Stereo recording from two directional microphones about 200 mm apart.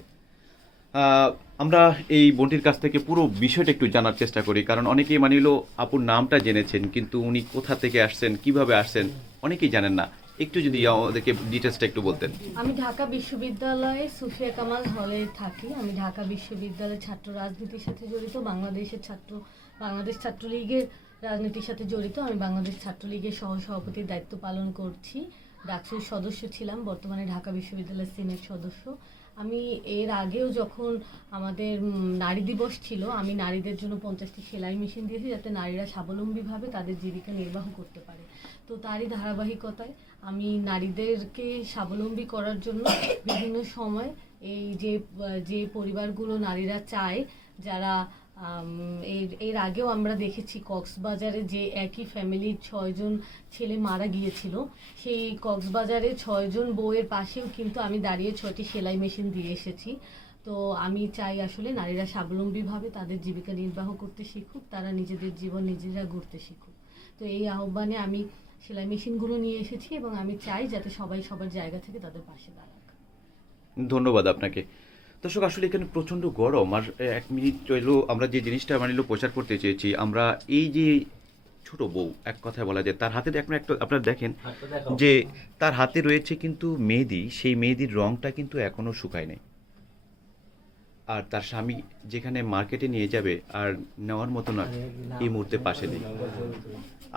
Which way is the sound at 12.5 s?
20° right (ahead or behind).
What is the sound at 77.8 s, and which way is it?
Speech, 5° left (ahead or behind).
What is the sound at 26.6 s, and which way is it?
A woman's voice, 20° right (ahead or behind).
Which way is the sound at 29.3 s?
15° right (ahead or behind).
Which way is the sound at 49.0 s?
15° right (ahead or behind).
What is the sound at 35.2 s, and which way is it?
A woman's voice, 20° right (ahead or behind).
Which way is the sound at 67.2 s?
15° right (ahead or behind).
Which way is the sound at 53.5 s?
15° right (ahead or behind).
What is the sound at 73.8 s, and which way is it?
Speech, 5° left (ahead or behind).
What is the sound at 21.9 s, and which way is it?
A woman's voice, 20° right (ahead or behind).